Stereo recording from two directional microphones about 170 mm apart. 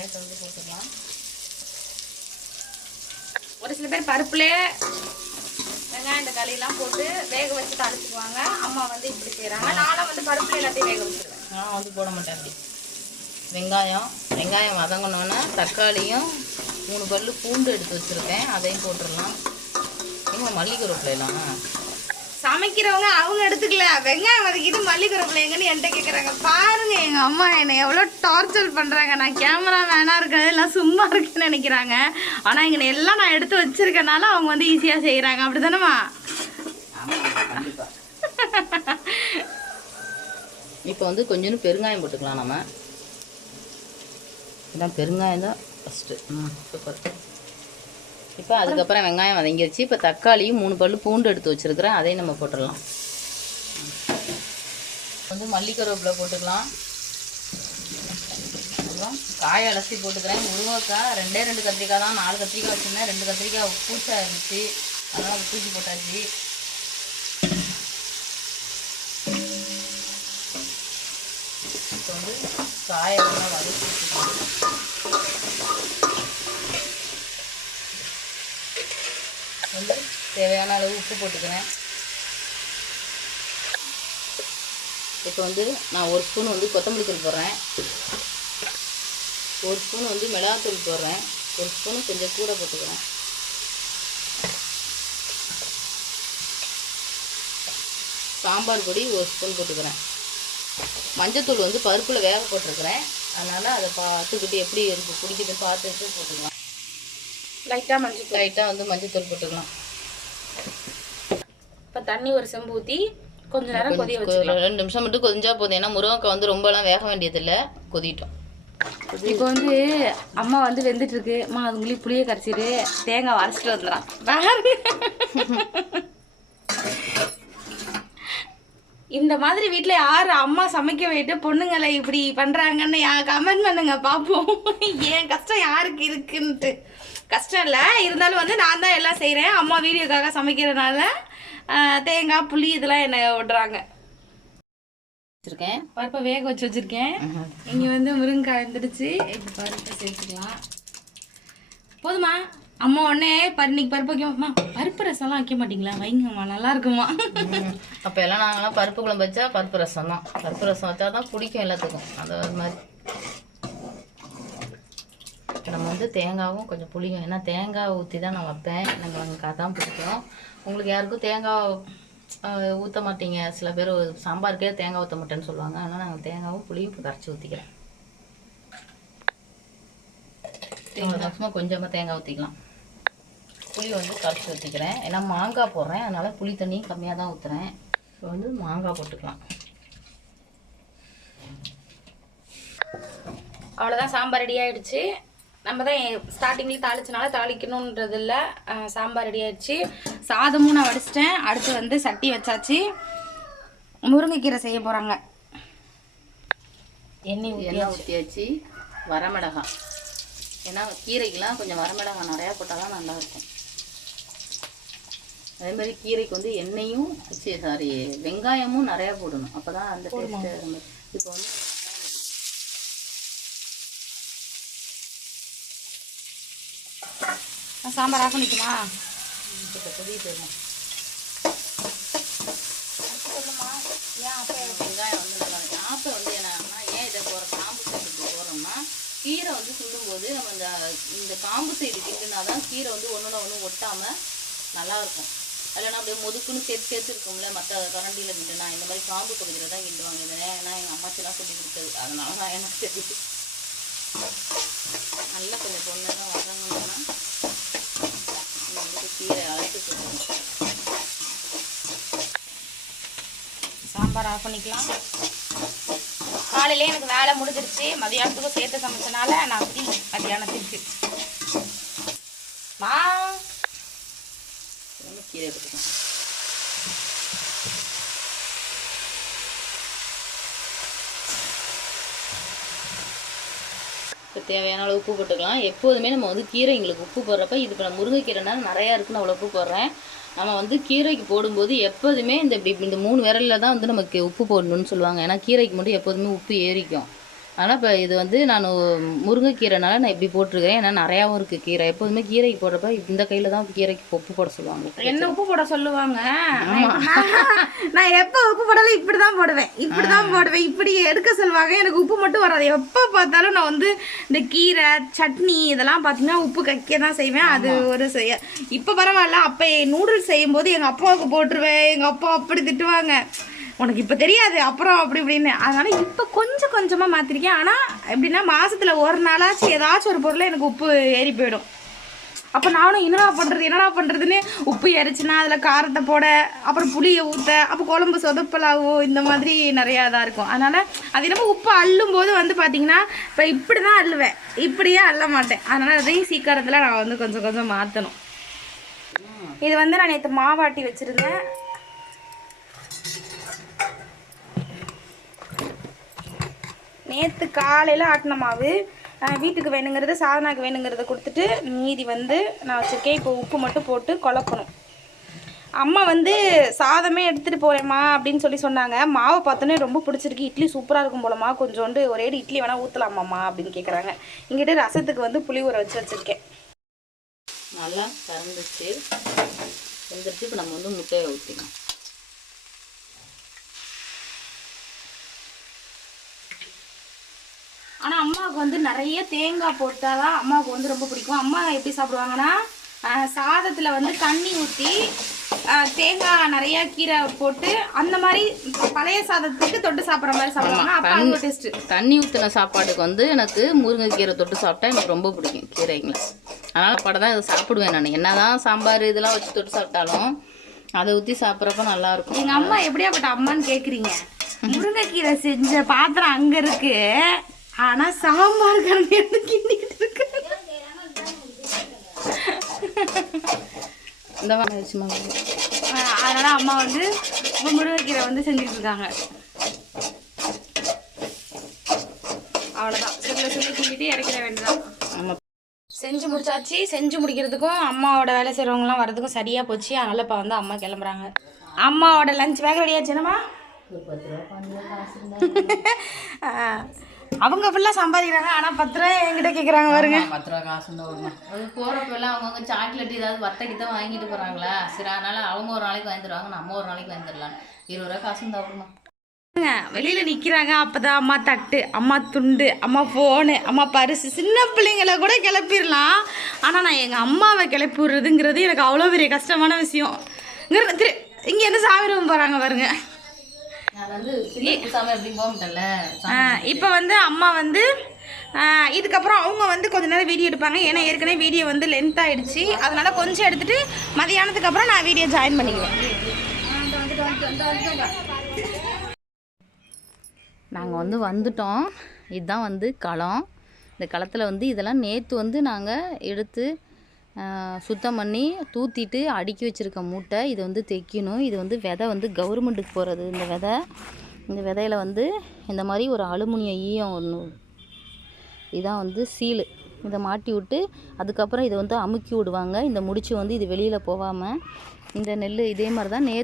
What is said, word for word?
வந்து போட்டுக்கலாம். ஒரு சில பேர் பருப்புலேயே வெங்காயம் தக்காளியெல்லாம் போட்டு வேக வச்சு தாளிச்சுக்குவாங்க. அம்மா வந்து இப்படி செய்கிறாங்க. நானும் வந்து பருப்புல எல்லாத்தையும் வேக வச்சுருவேன். நான் வந்து போட மாட்டேன். அப்படி வெங்காயம் வெங்காயம் வதங்கினோன்னா தக்காளியும் மூணு பல்லு பூண்டு எடுத்து வச்சுருக்கேன், அதையும் போட்டுடலாம். எங்கே மல்லிகருவேப்பிலாம் சமைக்கிறவங்க அவங்க எடுத்துக்கல, வெங்காயம் வதக்கிட்டு மல்லிகருவேப்பிலை எங்கன்னு என்கிட்ட கேட்குறாங்க. பாருங்க எங்கள் அம்மா என்னை எவ்வளோ டார்ச்சர் பண்ணுறாங்க. நான் கேமரா மேனாக இருக்கிறது எல்லாம் சும்மா இருக்குன்னு நினைக்கிறாங்க. ஆனால் இங்கே எல்லாம் நான் எடுத்து வச்சிருக்கனால அவங்க வந்து ஈஸியாக செய்கிறாங்க. அப்படி தானேம்மா? இப்போ வந்து கொஞ்சம் பெருங்காயம் போட்டுக்கலாம். நம்ம இதான் பெருங்காயம் தான் ஃபஸ்ட்டு. ம் சூப்பர். இப்போ அதுக்கப்புறம் வெங்காயம் வதங்கிடுச்சு. இப்போ தக்காளியும் மூணு பல்லு பூண்டு எடுத்து வச்சுருக்கிறேன், அதையும் நம்ம போட்டுடலாம். வந்து மல்லிகருவேப்பிலை போட்டுக்கலாம். அப்புறம் காய் அலசி போட்டுக்கிறேன். முருங்கைக்காய் ரெண்டே ரெண்டு கத்திரிக்காய் தான், நாலு கத்திரிக்காய் வச்சுருந்தேன். ரெண்டு கத்திரிக்காய் பூச்சா இருந்துச்சு, அதனால் அது தூக்கி போட்டாச்சு. இப்போ வந்து காயெல்லாம் வதக்கி வச்சுக்கலாம். வந்து தேவையான அளவு உப்பு போட்டுக்கிறேன். இப்போ வந்து நான் ஒரு ஸ்பூன் வந்து கொத்தமல்லி தூள் போடுறேன், ஒரு ஸ்பூன் வந்து மிளகாத்தூள் போடுறேன், ஒரு ஸ்பூன் கொஞ்சம் கூட போட்டுக்கிறேன். சாம்பார் பொடி ஒரு ஸ்பூன் போட்டுக்கிறேன். மஞ்சத்தூள் வந்து பருப்பில் வேக போட்டிருக்கிறேன், அதனால் அதை பார்த்துக்கிட்டு எப்படி இருக்குது குடிக்கிட்டு பார்த்துட்டு போட்டுக்கலாம். லைட்டாக மஞ்சள் லைட்டாக வந்து மஞ்சத்தூள் போட்டுக்கலாம். இப்போ தண்ணி ஒரு செம்பு ஊற்றி கொஞ்சம் நேரம் கொதிய வச்சுக்கலாம். ரெண்டு நிமிஷம் மட்டும் கொதிஞ்சா போதும். ஏன்னா முருங்கைக்காய் வந்து ரொம்பலாம் வேக வேண்டியதில்லை, கொதிட்டோம். இப்போ வந்து அம்மா வந்து வெந்துட்டுருக்கு. அம்மா அதுங்களையும் புளியை கரைச்சிட்டு தேங்காய் அரைச்சிட்டு வந்துடலாம். இந்த மாதிரி வீட்டில் யார் அம்மா சமைக்க வைட்டு பொண்ணுங்களை இப்படி பண்ணுறாங்கன்னு கமெண்ட் பண்ணுங்க பார்ப்போம். ஏன் கஷ்டம் யாருக்கு இருக்குன்ட்டு. கஷ்டம் இல்லை, இருந்தாலும் வந்து நான் தான் எல்லாம் செய்கிறேன். அம்மா வீடியோக்காக சமைக்கிறதுனால தேங்காய் புளி இதெல்லாம் என்ன விடுறாங்க. வச்சுருக்கேன் பருப்பை வேக வச்சு வச்சுருக்கேன். இங்கே வந்து முருங்கைக்காய் வந்துடுச்சு. இப்போ பருப்பை சேர்த்துக்கலாம். போதுமா? அம்மா உடனே இன்னைக்கு பருப்பு வைக்கமா, பருப்பு ரசம்லாம் வைக்க மாட்டிங்களா? வைங்கம்மா, நல்லா இருக்குமா? அப்போ எல்லாம் நாங்களாம் பருப்பு குழம்பு வச்சா பருப்பு ரசம் தான். பருப்பு ரசம் வச்சா தான் பிடிக்கும் எல்லாத்துக்கும். அது மாதிரி நம்ம வந்து தேங்காவும் கொஞ்சம் புளியும், ஏன்னா தேங்காய் ஊற்றி தான் நான் வைப்பேன். எனக்கு அதான் பிடிக்கும். உங்களுக்கு யாருக்கும் தேங்காய் ஊற்ற மாட்டீங்க, சில பேர் சாம்பாருக்கே தேங்காய் ஊற்ற மாட்டேன்னு சொல்லுவாங்க. அதனால் நாங்கள் தேங்காவும் புளியும் இப்போ கரைச்சி ஊற்றிக்கிறேன். தேங்காய் கொஞ்சமாக தேங்காய் ஊற்றிக்கலாம். புளி வந்து கரைச்சி ஊற்றிக்கிறேன். ஏன்னா மாங்காய் போடுறேன், அதனால் புளி தண்ணி கம்மியாக தான் ஊற்றுறேன். இப்போ வந்து மாங்காய் போட்டுக்கலாம். அவ்வளோதான், சாம்பார் ரெடி ஆகிடுச்சு. நம்ம தான் ஸ்டார்டிங்கில் தாளிச்சனால தாளிக்கணுன்றது இல்லை. சாம்பார் ரெடி ஆகிடுச்சு. சாதமும் நான் வடிச்சிட்டேன். அடுத்து வந்து சட்டி வச்சாச்சு. முருங்கைக்கீரை செய்ய போகிறாங்க. எண்ணெய் எண்ணெய் ஊற்றியாச்சு. வரமிளகாய், ஏன்னா கீரைக்கெலாம் கொஞ்சம் வரமிளகாய் நிறையா போட்டால் தான் நல்லாயிருக்கும். அதே மாதிரி கீரைக்கு வந்து எண்ணெயும் சாரி வெங்காயமும் நிறையா போடணும், அப்போ தான் அந்த டேஸ்ட்டு. இப்போ வந்து சாம்பார் ஆஃப் பண்ணிக்குமா? கொதிட்டுமா? சொல்லுமா. ஏன் அப்போ வெங்காயம் வந்து நல்லா இருக்கும். ஆப்பை வந்து என்னன்னா ஏன் இதை போகிற காம்பு சைடு போகிறோம்னா, கீரை வந்து சுடும்போது நம்ம இந்த இந்த காம்பு சைடு கிட்டுனா தான் கீரை வந்து ஒன்றோட ஒன்று ஒட்டாமல் நல்லாயிருக்கும். இல்லைன்னா அப்படியே முதுக்குன்னு சேர்த்து சேர்த்து இருக்கும்ல மற்ற கரண்டியில் கிட்டுனா, இந்த மாதிரி காம்பு பகுதியில் தான் கிண்டுவாங்க. இதை ஏன்னா எங்கள் அம்மாச்சிலாம் சொல்லி கொடுத்தது, அதனால தான் எனக்கு தெரியுது. நல்லா கொஞ்சம் பொண்ணெல்லாம் வதங்கணும்னா வந்து கீரை அழைச்சி போடணும். சாம்பார் ஆஃப் பண்ணிக்கலாம். காலையிலே எனக்கு வேலை முடிஞ்சிருச்சு. மதியானத்துக்கும் சேர்த்து சமைச்சனால நான் ஃப்ரீ மதியானத்துக்கு. மா நம்ம கீரை போட்டுக்கலாம். இப்போ தேவையான அளவு உப்பு போட்டுக்கலாம். எப்போதுமே நம்ம வந்து கீரைங்களுக்கு உப்பு போடுறப்ப இது இப்போ நான் முருங்கைக்கீரைனால நிறையா இருக்குன்னு அவ்வளோ உப்பு போடுறேன். நம்ம வந்து கீரைக்கு போடும்போது எப்போதுமே இந்த இந்த மூணு விரலில் தான் வந்து நமக்கு உப்பு போடணும்னு சொல்லுவாங்க. ஏன்னா கீரைக்கு மட்டும் எப்போதுமே உப்பு ஏறிக்கும். ஆனால் இப்போ இது வந்து நான் முருங்கைக்கீரைனால நான் இப்படி போட்டிருக்கிறேன். ஏன்னா நிறையாவும் இருக்குது கீரை. எப்போதுமே கீரைக்கு போடுறப்ப இந்த கையில் தான் கீரைக்கு உப்பு போட சொல்லுவாங்க. என்ன உப்பு போட சொல்லுவாங்க? நான் எப்போ உப்பு போடலாம் இப்படி தான் போடுவேன், இப்படி தான் போடுவேன், இப்படி எடுக்க சொல்லுவாங்க. எனக்கு உப்பு மட்டும் வராது. எப்போ பார்த்தாலும் நான் வந்து இந்த கீரை சட்னி இதெல்லாம் பார்த்தீங்கன்னா உப்பு கக்க தான் செய்வேன். அது ஒரு செய்ய இப்போ பரவாயில்ல. அப்போ நூடுல்ஸ் செய்யும்போது எங்கள் அப்பாவுக்கு போட்டுருவேன். எங்கள் அப்பா அப்படி திட்டுவாங்க, உனக்கு இப்போ தெரியாது அப்புறம் அப்படி இப்படின்னு. அதனால் இப்போ கொஞ்சம் கொஞ்சமாக மாற்றிருக்கேன். ஆனால் எப்படின்னா மாதத்தில் ஒரு நாளாச்சும் ஏதாச்சும் ஒரு பொருளை எனக்கு உப்பு ஏறி போயிடும். அப்போ நானும் என்னடா பண்ணுறது என்னடா பண்ணுறதுன்னு உப்பு ஏறிச்சுன்னா அதில் காரத்தை போட, அப்புறம் புளியை ஊற்ற, அப்போ குழம்பு சொதப்பலாவோ இந்த மாதிரி நிறையா இதாக இருக்கும். அதனால் அது இல்லாமல் உப்பு அள்ளும் போது வந்து பார்த்திங்கன்னா இப்போ இப்படி தான் அள்ளுவேன், இப்படியே அள்ள மாட்டேன். அதனால் அதையும் சீக்கிரத்தில் நான் வந்து கொஞ்சம் கொஞ்சம் மாற்றணும். இது வந்து நான் நேற்று மாவாட்டி வச்சுருந்தேன். நேற்று காலையில் ஆட்டின மாவு வீட்டுக்கு வேணுங்கிறது சாதனாக்கு வேணுங்கிறத கொடுத்துட்டு மீதி வந்து நான் வச்சுருக்கேன். இப்போ உப்பு மட்டும் போட்டு குழக்கணும். அம்மா வந்து சாதமே எடுத்துகிட்டு போகிறேம்மா அப்படின்னு சொல்லி சொன்னாங்க. மாவை பார்த்தோன்னே ரொம்ப பிடிச்சிருக்கு, இட்லி சூப்பராக இருக்கும் போலம்மா, கொஞ்சோண்டு ஒரே இட்லி வேணால் ஊற்றலாமாம்மா அப்படின்னு கேட்குறாங்க. இங்கிட்ட ரசத்துக்கு வந்து புளி ஊற வச்சு வச்சுருக்கேன். நல்லா கறந்துச்சு வெந்துருச்சு. இப்போ நம்ம வந்து முட்டையை ஊற்றிக்கலாம். ஆனால் அம்மாவுக்கு வந்து நிறைய தேங்காய் போட்டால் தான் அம்மாவுக்கு வந்து ரொம்ப பிடிக்கும். அம்மா எப்படி சாப்பிடுவாங்கன்னா சாதத்தில் வந்து தண்ணி ஊற்றி தேங்காய் நிறையா கீரை போட்டு அந்த மாதிரி பழைய சாதத்துக்கு தொட்டு சாப்பிட்ற மாதிரி சாப்பிடுவாங்க. அப்போ டேஸ்ட்டு தண்ணி ஊற்றின சாப்பாடுக்கு வந்து எனக்கு முருங்கைக்கீரை தொட்டு சாப்பிட்டா எனக்கு ரொம்ப பிடிக்கும் கீரைங்களை. அதனால் சாப்பாடு தான் இதை சாப்பிடுவேன் நான். என்ன தான் சாம்பார் இதெல்லாம் வச்சு தொட்டு சாப்பிட்டாலும் அதை ஊற்றி சாப்பிட்றப்ப நல்லாயிருக்கும். எங்கள் அம்மா எப்படியாப்பட்ட அம்மான்னு கேட்குறீங்க? முருங்கைக்கீரை செஞ்ச பாத்திரம் அங்கே இருக்குது, ஆனால் சாம்பார் கரண்டி எடுத்து கிண்டிக்கிட்டு இருக்கு. இந்த மாதிரி அதனால் அம்மா வந்து இப்போ முருங்கைக்கீரை வந்து செஞ்சுட்டு இருக்காங்க. அவ்வளோதான், சொல்லி சொல்லி கிண்டிட்டு இறக்கிற வேண்டியதான். ஆமாம், செஞ்சு முடிச்சாச்சு. செஞ்சு முடிக்கிறதுக்கும் அம்மாவோட வேலை செய்கிறவங்களாம் வரதுக்கும் சரியாக போச்சு. அதனால் இப்போ வந்து அம்மா கிளம்புறாங்க. அம்மாவோட லஞ்ச் பேக் ரெடி ஆச்சுன்னம்மா. அவங்க ஃபுல்லாக சம்பாதிக்கிறாங்க, ஆனால் பத்து ரூபா என்கிட்ட கேட்குறாங்க பாருங்க. பத்து ரூபா காசு தான் போகிறப்பெல்லாம் அவங்கவுங்க சாக்லேட் ஏதாவது வத்தக்கி தான் வாங்கிட்டு போகிறாங்களா, சரி அதனால் அவங்க ஒரு நாளைக்கு வாங்கிடுவாங்க, நம்ம ஒரு நாளைக்கு வாங்கிடலாம். இருபது ரூபா காசும் தான் வெளியில் நிற்கிறாங்க. அப்போ தான் அம்மா தட்டு, அம்மா துண்டு, அம்மா ஃபோனு, அம்மா பரிசு, சின்ன பிள்ளைங்களை கூட கிளப்பிடலாம். ஆனால் நான் எங்கள் அம்மாவை கிளப்பி விடுறதுங்கிறது எனக்கு அவ்வளோ பெரிய கஷ்டமான விஷயம். இங்கே இங்கே என்ன சாவிரம் போகிறாங்க பாருங்க. இப்போ வந்து அம்மா வந்து இதுக்கப்புறம் அவங்க வந்து கொஞ்ச நேரம் வீடியோ எடுப்பாங்க. ஏன்னா ஏற்கனவே வீடியோ வந்து லென்த் ஆகிடுச்சு, அதனால கொஞ்சம் எடுத்துகிட்டு மதியானத்துக்கு அப்புறம் நான் வீடியோ ஜாயின் பண்ணிக்குவேன். நாங்கள் வந்து வந்துட்டோம். இதுதான் வந்து களம். இந்த களத்தில் வந்து இதெல்லாம் நேற்று வந்து நாங்கள் எடுத்து சுத்தம் பண்ணி தூத்திட்டு அடுக்கி வச்சுருக்க மூட்டை. இதை வந்து தைக்கணும். இது வந்து விதை வந்து கவர்மெண்ட்டுக்கு போகிறது. இந்த விதை இந்த விதையில் வந்து இந்த மாதிரி ஒரு அலுமினிய ஈயம் ஒன்று, இதான் வந்து சீலு. இதை மாட்டி விட்டு அதுக்கப்புறம் இதை வந்து அமுக்கி விடுவாங்க. இந்த முடிச்சு வந்து இது வெளியில் போகாமல். இந்த நெல் இதே மாதிரி தான் நே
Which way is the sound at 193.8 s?
Centre (ahead or behind).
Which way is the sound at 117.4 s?
45° left (ahead or behind).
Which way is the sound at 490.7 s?
10° left (ahead or behind).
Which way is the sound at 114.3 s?
40° left (ahead or behind).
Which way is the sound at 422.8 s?
Centre (ahead or behind).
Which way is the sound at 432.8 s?
Centre (ahead or behind).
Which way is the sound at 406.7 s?
70° left (ahead or behind).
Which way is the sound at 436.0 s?
5° right (ahead or behind).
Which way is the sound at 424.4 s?
55° left (ahead or behind).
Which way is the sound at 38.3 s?
10° left (ahead or behind).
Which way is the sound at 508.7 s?
10° right (ahead or behind).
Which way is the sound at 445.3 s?
Centre (ahead or behind).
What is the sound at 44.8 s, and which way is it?
Frying, 50° left (ahead or behind).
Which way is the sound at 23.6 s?
Centre (ahead or behind).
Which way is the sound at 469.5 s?
Centre (ahead or behind).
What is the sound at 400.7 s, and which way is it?
A woman's voice, 60° left (ahead or behind).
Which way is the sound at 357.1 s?
15° right (ahead or behind).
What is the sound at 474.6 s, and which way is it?
A woman's voice, centre (ahead or behind).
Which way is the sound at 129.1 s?
Centre (ahead or behind).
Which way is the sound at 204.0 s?
10° left (ahead or behind).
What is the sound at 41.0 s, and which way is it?
Speech, 65° left (ahead or behind).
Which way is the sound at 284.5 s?
35° left (ahead or behind).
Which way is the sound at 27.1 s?
15° left (ahead or behind).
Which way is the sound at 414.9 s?
10° left (ahead or behind).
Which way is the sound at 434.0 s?
Centre (ahead or behind).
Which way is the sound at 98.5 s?
55° left (ahead or behind).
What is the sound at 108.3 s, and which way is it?
Speech, 55° left (ahead or behind).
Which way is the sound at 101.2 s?
50° left (ahead or behind).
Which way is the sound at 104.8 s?
50° left (ahead or behind).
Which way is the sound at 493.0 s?
Centre (ahead or behind).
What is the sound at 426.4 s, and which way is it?
A woman's voice, 5° left (ahead or behind).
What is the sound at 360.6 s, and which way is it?
A woman's voice, centre (ahead or behind).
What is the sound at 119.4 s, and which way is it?
Speech, 10° left (ahead or behind).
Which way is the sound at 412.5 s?
Centre (ahead or behind).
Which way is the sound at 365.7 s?
5° left (ahead or behind).